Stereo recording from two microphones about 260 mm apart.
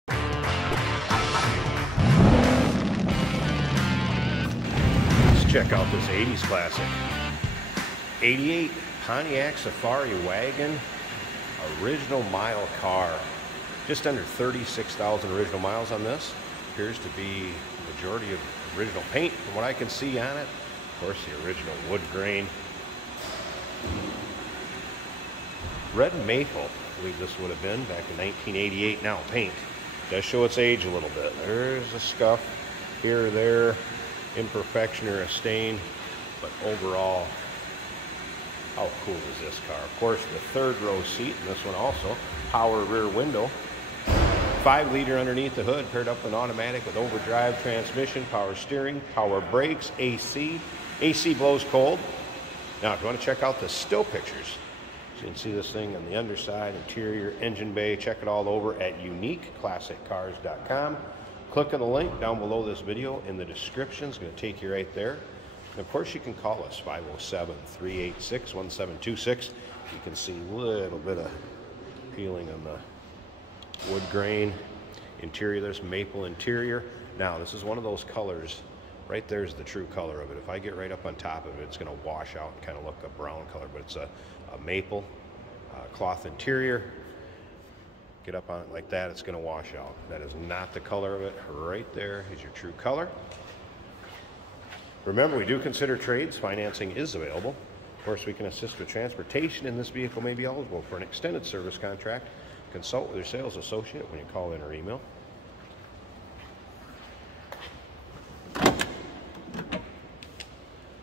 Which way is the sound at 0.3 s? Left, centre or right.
Centre.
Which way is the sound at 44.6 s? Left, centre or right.
Centre.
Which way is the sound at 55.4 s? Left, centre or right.
Centre.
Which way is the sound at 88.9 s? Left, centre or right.
Centre.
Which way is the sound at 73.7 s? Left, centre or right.
Centre.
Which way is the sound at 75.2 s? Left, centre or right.
Centre.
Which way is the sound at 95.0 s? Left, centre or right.
Centre.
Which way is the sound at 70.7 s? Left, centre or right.
Centre.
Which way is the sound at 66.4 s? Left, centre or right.
Centre.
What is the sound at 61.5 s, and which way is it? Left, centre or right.
A man's voice, centre.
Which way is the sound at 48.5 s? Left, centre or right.
Centre.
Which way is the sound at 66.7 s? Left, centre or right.
Centre.